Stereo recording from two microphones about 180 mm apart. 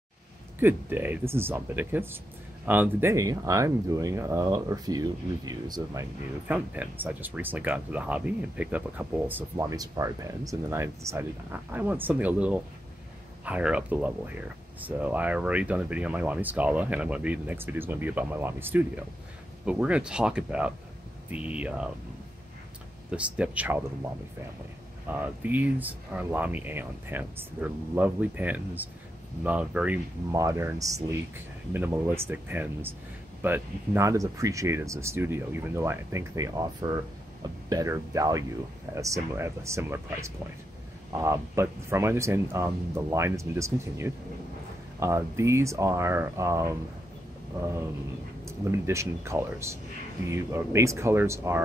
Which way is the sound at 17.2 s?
10° right (ahead or behind).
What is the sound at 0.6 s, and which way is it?
Speech, 10° right (ahead or behind).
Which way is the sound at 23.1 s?
5° right (ahead or behind).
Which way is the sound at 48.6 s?
15° right (ahead or behind).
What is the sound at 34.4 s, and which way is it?
Speech, 15° right (ahead or behind).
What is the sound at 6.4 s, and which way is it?
Speech, 10° right (ahead or behind).